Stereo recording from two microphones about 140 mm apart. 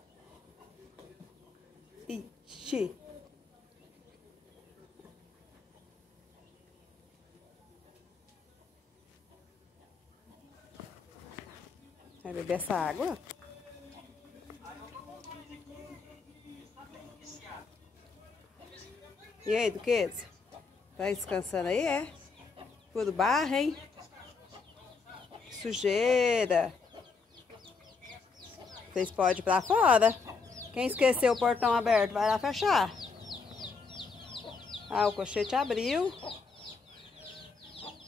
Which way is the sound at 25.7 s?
Centre (ahead or behind).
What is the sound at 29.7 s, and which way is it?
Chicken, 10° right (ahead or behind).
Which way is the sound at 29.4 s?
10° right (ahead or behind).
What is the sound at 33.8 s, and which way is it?
Chicken, 35° left (ahead or behind).